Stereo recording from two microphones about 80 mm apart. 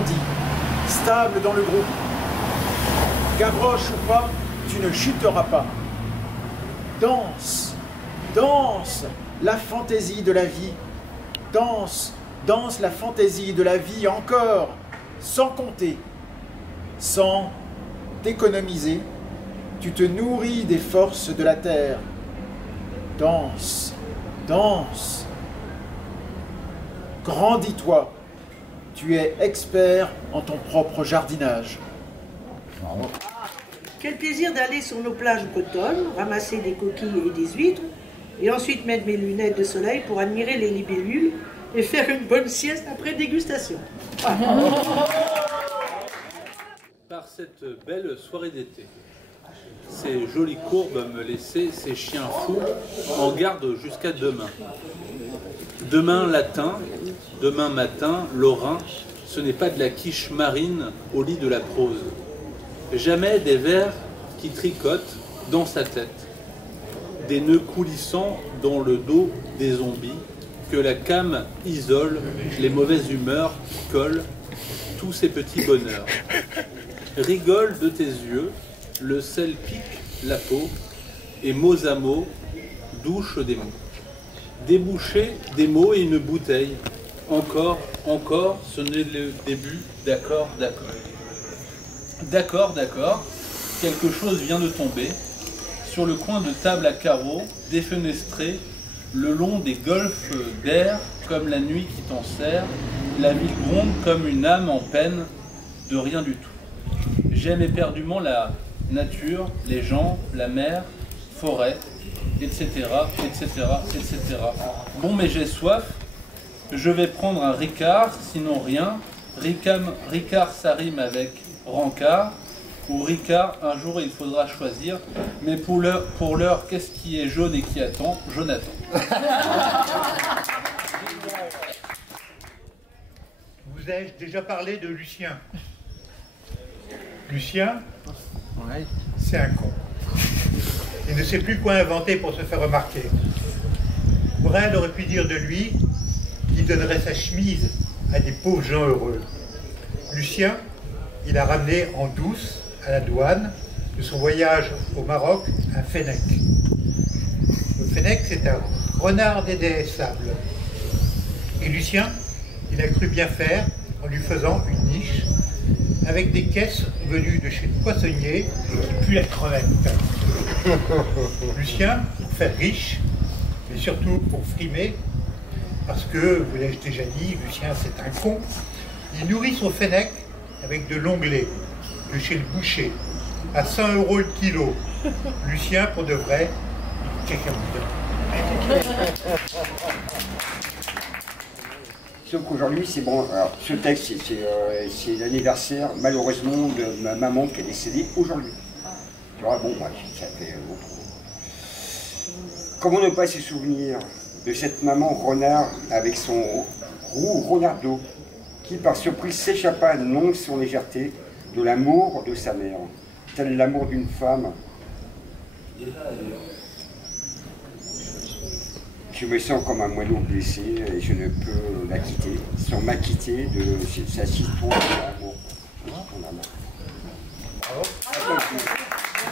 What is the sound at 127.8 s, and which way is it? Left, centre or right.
Speech, centre.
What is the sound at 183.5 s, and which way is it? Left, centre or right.
Speech, centre.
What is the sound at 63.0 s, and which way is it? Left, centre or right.
Speech, centre.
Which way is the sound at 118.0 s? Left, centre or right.
Centre.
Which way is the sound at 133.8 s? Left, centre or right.
Centre.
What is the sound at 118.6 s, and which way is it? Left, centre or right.
A man's voice, centre.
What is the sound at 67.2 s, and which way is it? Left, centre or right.
Speech, centre.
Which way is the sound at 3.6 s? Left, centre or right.
Centre.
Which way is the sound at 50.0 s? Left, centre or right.
Centre.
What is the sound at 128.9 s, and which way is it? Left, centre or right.
Speech, centre.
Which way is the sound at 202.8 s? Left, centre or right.
Centre.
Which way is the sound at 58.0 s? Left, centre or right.
Centre.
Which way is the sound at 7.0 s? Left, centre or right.
Centre.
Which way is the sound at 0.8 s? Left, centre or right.
Centre.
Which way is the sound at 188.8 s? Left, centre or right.
Centre.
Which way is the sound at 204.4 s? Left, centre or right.
Centre.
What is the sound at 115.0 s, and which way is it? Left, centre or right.
A man's voice, centre.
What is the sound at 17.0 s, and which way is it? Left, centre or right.
A man's voice, centre.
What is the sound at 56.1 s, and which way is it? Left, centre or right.
Speech, centre.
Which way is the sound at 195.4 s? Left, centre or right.
Centre.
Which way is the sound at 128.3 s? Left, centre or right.
Centre.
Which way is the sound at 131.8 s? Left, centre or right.
Centre.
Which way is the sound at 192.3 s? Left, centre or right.
Left.